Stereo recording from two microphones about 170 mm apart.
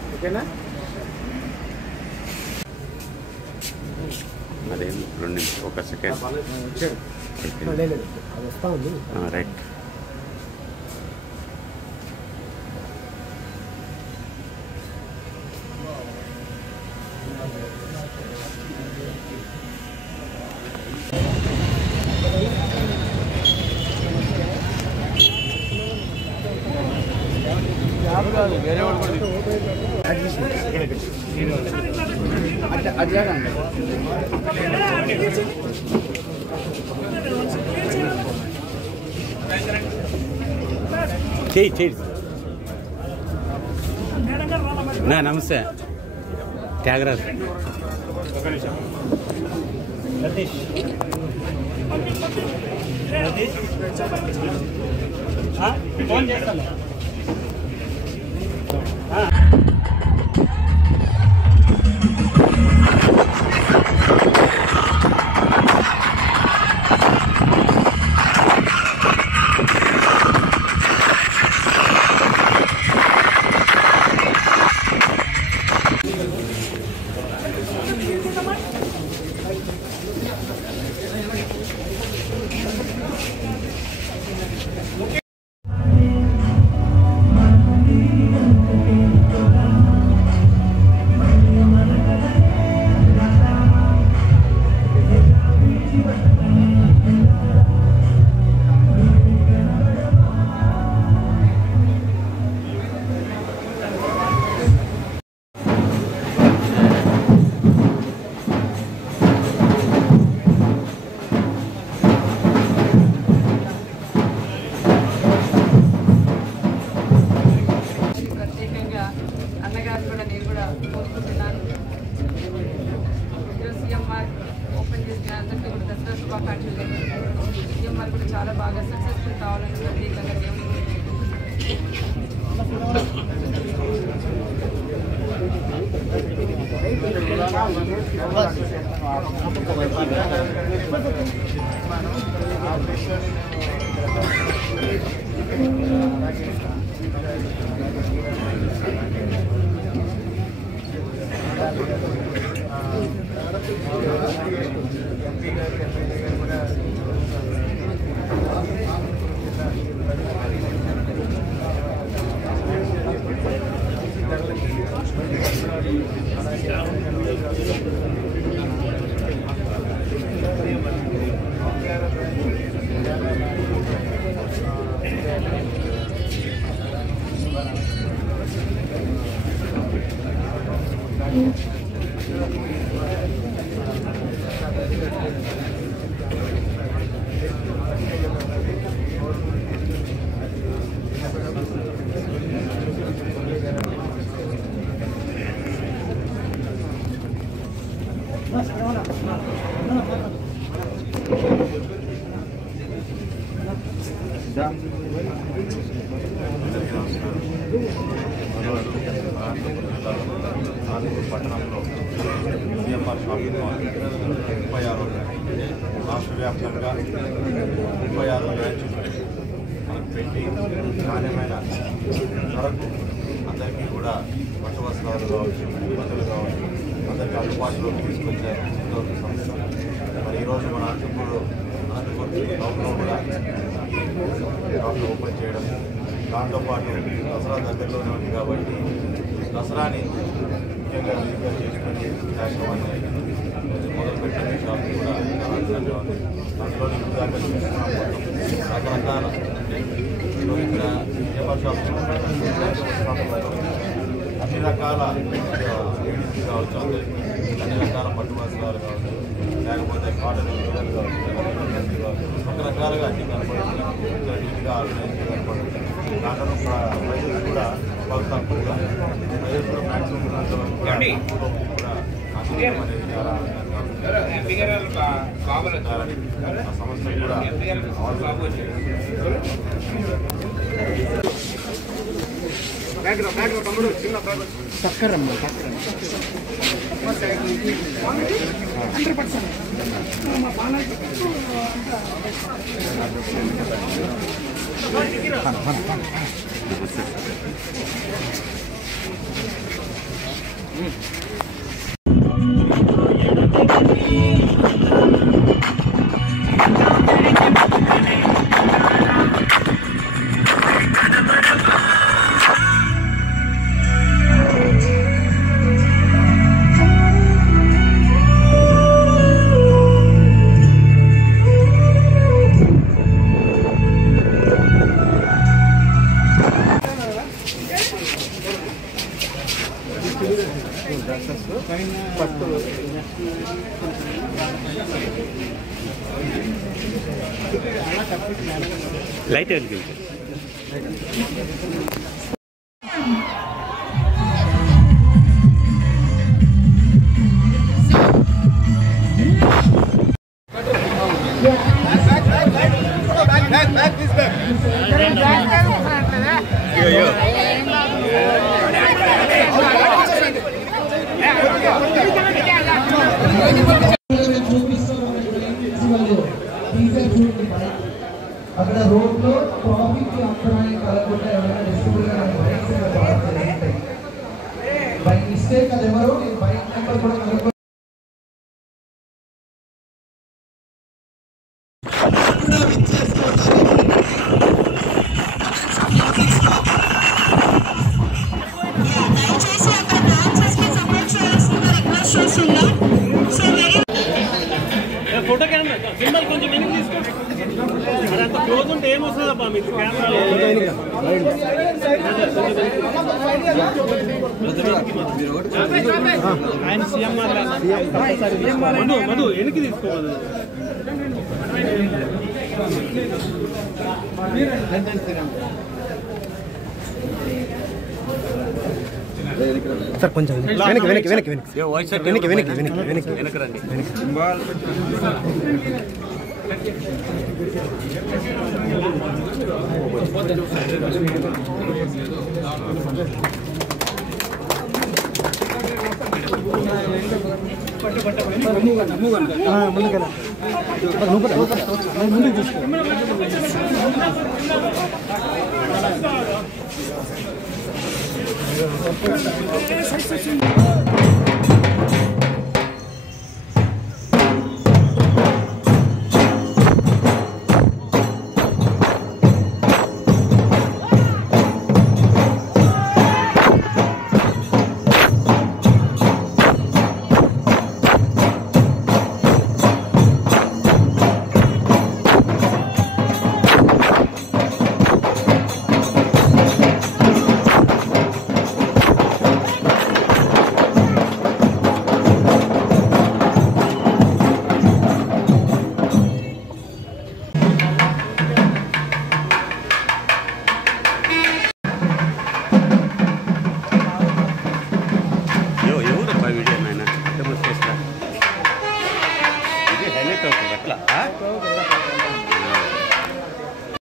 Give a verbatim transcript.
ఓకేనా? అదేం రెండు నిమిషం ఒక సెకండ్ రైట్. వేరే వాళ్ళు చేయి చేయి నా నమస్తే త్యాగరాజ్ ఫోన్ చేస్తాను. సిఎంఆర్ కూడా చాలా బాగా సక్సెస్ఫుల్ కావాలని ప్రత్యేకంగా పట్టణంలో సిఎంఆర్ షాపింగ్ మాల్ ముప్పై ఆరో రాష్ట్ర వ్యాప్తంగా ముప్పై ఆరో బ్రాంచ్ మనకు పెట్టి నాణ్యమైన ధరకు అందరికీ కూడా పట్టు వస్త్రాలు కావచ్చు, బట్టలు కావచ్చు, అందరికీ అందుబాటులోకి తీసుకొచ్చే సంస్థ. మరి ఈరోజు మన అనంతపూర్ అనంతపూర్ టౌన్లో కూడా ఈ షాప్ను ఓపెన్ చేయడం, దాంతోపాటు దసరా దగ్గరలోనే ఉంది కాబట్టి దసరాని ముఖ్యంగా విధిగా చేసుకుని యాజమాన్యం మొదలుపెట్టిన షాప్ కూడా చాలా అందంగా ఉంది. దాంట్లో ఇందాక రకరకాల ఇక్కడ సిఎంఆర్ షాప్ అన్ని రకాల లేడీస్ కావచ్చు, అందరికీ అన్ని రకాల పట్టు వస్త్రాలు కావచ్చు, లేకపోతే కాటన్ విధాలుగా రకరకాలుగా అన్ని కనపడుతుంది. నీట్గా ఆర్గనైజ్గా కనపడుతుంది. దాంట్లో ప్రైజెస్ కూడా వాళ్ళు తక్కువగా ప్రైజెస్ కూడా మ్యాక్సిమం కూడా అందుకోవడం అనేది చాలా ఆ సంస్థ కూడా చక్కరమ్మ హండ్రెడ్ పర్సెంట్ పట్టు లైట్ వెలిగింది. అక్కడ రోడ్లో ట్రాఫిక్ అంతరాయం కలగకుండా ఎవరైనా డిస్ట్రిబ్యూటర్ బై మిస్టేక్ అది ఎవరో నేను బైక్ నెంబర్ కూడా కనుక్కో ఫోటో కెమెరా సింబల్ కొంచెం వెనక్కి తీసుకోండి. అదంత క్లోజ్ ఉంటే ఏమొస్తుందబ్బా మీకు కెమెరాలో ఆయన సీఎంఆర్ మధు మధు వెనక్కి తీసుకోవాలి. సార్ కొంచెం వెనక్కి వెనక్కి వెనక్కి వెనక్కి వెనక్కి వెనక్కి వెనక్కి వెనక్కి వెనక్కి రండి. ముందుకు చూసుకో.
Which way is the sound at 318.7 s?
40° left (ahead or behind).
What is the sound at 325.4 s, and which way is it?
Music, 75° left (ahead or behind).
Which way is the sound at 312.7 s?
85° left.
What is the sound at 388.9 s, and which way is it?
Music, 40° left (ahead or behind).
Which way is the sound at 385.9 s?
40° left (ahead or behind).